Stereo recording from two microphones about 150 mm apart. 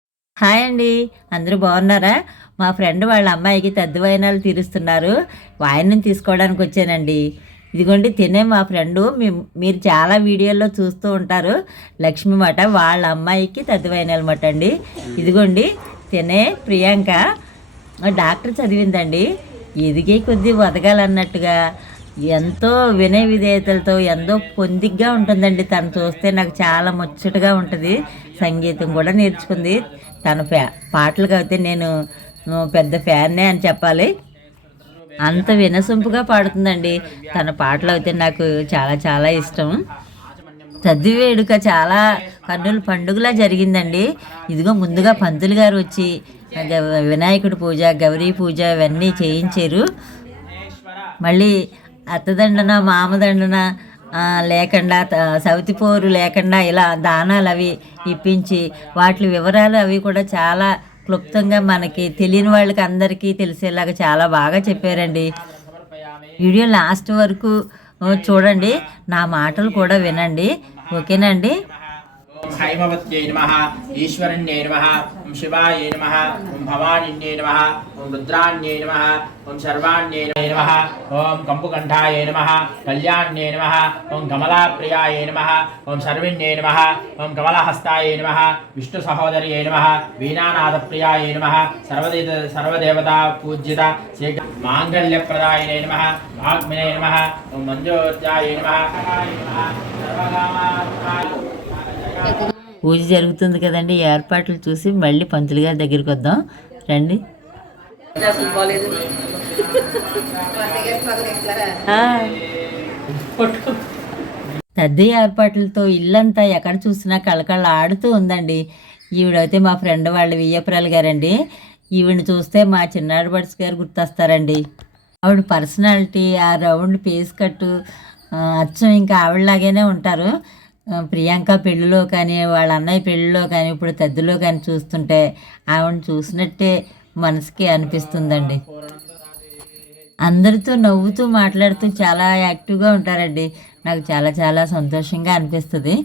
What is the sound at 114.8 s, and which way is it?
Speech, 30° left (ahead or behind).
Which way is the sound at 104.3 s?
45° left (ahead or behind).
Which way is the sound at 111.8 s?
Centre (ahead or behind).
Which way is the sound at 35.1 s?
10° left (ahead or behind).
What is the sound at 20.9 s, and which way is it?
Speech, 15° left (ahead or behind).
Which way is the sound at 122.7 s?
25° left (ahead or behind).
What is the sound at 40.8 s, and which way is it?
A woman's voice, 5° left (ahead or behind).